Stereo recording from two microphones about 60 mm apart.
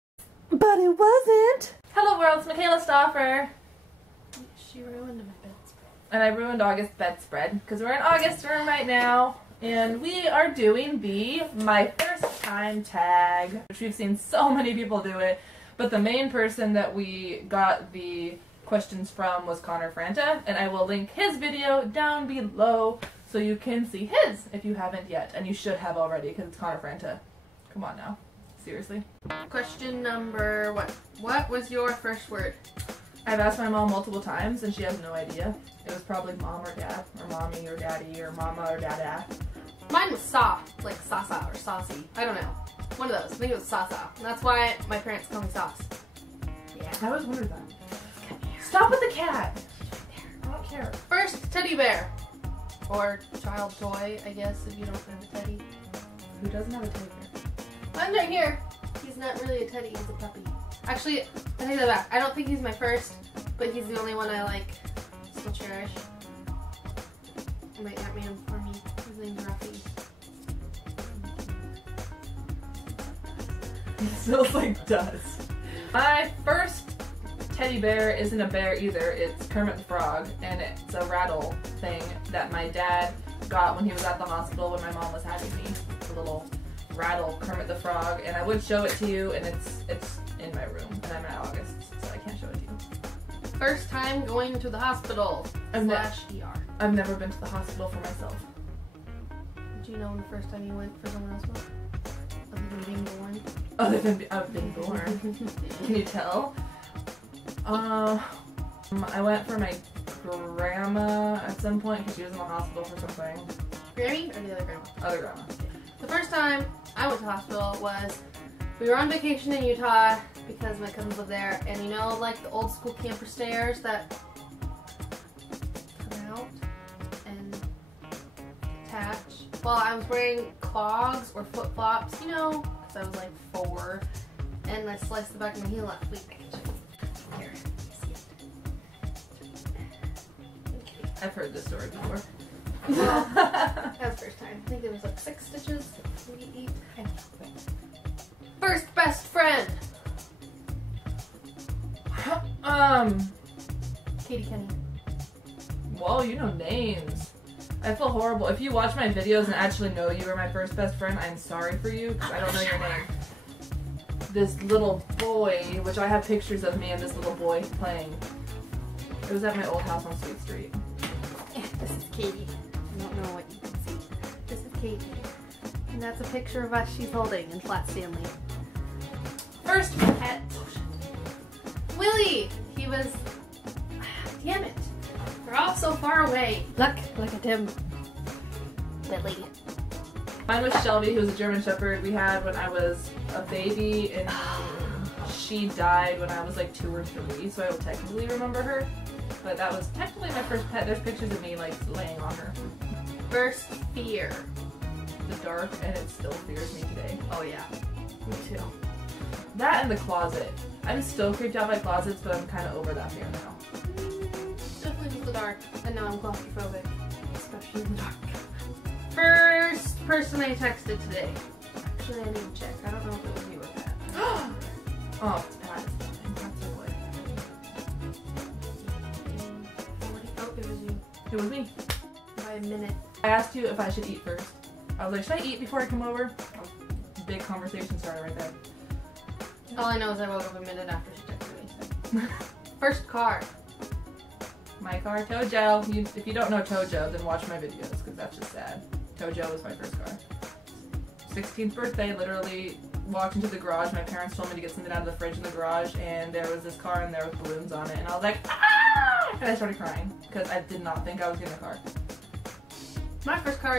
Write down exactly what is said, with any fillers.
But it wasn't. Hello world, it's Michaela Stauffer. She ruined my bedspread. And I ruined August's bedspread because we're in August's room right now. And we are doing the My First Time tag, which we've seen so many people do it. But the main person that we got the questions from was Connor Franta. And I will link his video down below so you can see his if you haven't yet. And you should have already because it's Connor Franta. Come on now. Seriously. Question number what? What was your first word? I've asked my mom multiple times and she has no idea. It was probably mom or dad, or mommy or daddy, or mama or dada. Mine was sa, like sasa or saucy. I don't know. One of those. I think it was sasa. And that's why my parents call me sauce. Yeah. I always wondered that. Stop with the cat! I don't care. First teddy bear. Or child toy, I guess, if you don't have a teddy. Who doesn't have a teddy bear? Mine's right here. He's not really a teddy, he's a puppy. Actually, I take that back. I don't think he's my first, but he's the only one I like still cherish. My Ant Man for me. His name's Ruffy. It smells like dust. My first teddy bear isn't a bear either. It's Kermit the Frog, and it's a rattle thing that my dad got when he was at the hospital when my mom was having me. It's a little rattle Kermit the Frog, and I would show it to you, and it's it's in my room, and I'm at August, so I can't show it to you. First time going to the hospital slash E R. I've never been to the hospital for myself. Did you know when the first time you went for someone else was? Other than being born? Other than I've been born. Can you tell? Uh, I went for my grandma at some point because she was in the hospital for something. Grammy or the other grandma? Other grandma. The first time I went to the hospital was, we were on vacation in Utah because my cousins live there, and you know, like the old school camper stairs that come out and attach? Well, I was wearing clogs or flip-flops, you know, because I was like four, and I sliced the back of my heel off. Wait, here, see it. Okay. I've heard this story before. Well, that was the first time. I think there was like six stitches, maybe eight. I don't know. First best friend. Um, Katie Kenny. Whoa, you know names. I feel horrible. If you watch my videos and actually know you were my first best friend, I'm sorry for you because I don't know your name. This little boy, which I have pictures of me and this little boy playing. It was at my old house on Sweet Street. Yeah, this is Katie. I don't know what you can see. This is Katie. And that's a picture of us she's holding in Flat Stanley. First pet. Willie! He was... Damn it. They're all so far away. Look, look at him. Billy. Mine was Shelby, who was a German Shepherd we had when I was a baby, and she died when I was like two or three, so I don't technically remember her. But that was technically my first pet. There's pictures of me like laying on her. First fear. The dark, and it still fears me today. Oh yeah, me too. That and the closet. I'm still creeped out by closets, but I'm kind of over that fear now. Mm, definitely just the dark. And now I'm claustrophobic, especially in the dark. First person I texted today. Actually, I need to check. I don't know if it was you or Pat. Oh, it's Pat. Pat's your boy. Oh, it was you. It was me. By a minute. I asked you if I should eat first. I was like, should I eat before I come over? Big conversation started right there. All I know is I woke up a minute after she texted me. First car. My car, Tojo. You, if you don't know Tojo, then watch my videos because that's just sad. Tojo was my first car. sixteenth birthday, literally walked into the garage. My parents told me to get something out of the fridge in the garage, and there was this car in there with balloons on it, and I was like, ah! And I started crying because I did not think I was getting a car. My first car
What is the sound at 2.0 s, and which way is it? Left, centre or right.
Speech, centre.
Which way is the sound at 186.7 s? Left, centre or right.
Left.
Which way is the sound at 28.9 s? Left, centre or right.
Centre.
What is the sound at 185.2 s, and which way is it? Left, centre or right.
A woman's voice, centre.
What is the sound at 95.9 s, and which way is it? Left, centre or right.
Speech, centre.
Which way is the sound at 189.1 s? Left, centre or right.
Centre.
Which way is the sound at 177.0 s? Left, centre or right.
Centre.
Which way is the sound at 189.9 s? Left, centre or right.
Centre.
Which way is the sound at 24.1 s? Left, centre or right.
Centre.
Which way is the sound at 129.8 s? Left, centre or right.
Centre.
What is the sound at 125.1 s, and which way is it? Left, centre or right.
Music, centre.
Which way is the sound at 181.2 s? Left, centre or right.
Centre.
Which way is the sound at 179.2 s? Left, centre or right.
Centre.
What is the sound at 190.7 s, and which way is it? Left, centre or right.
Speech, centre.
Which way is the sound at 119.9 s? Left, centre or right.
Centre.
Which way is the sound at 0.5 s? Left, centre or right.
Right.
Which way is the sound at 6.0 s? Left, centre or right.
Centre.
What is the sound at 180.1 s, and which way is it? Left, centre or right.
Speech, centre.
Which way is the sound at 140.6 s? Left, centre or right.
Centre.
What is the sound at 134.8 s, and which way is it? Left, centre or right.
Music, centre.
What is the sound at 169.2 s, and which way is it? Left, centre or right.
Music, centre.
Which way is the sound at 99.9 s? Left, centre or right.
Centre.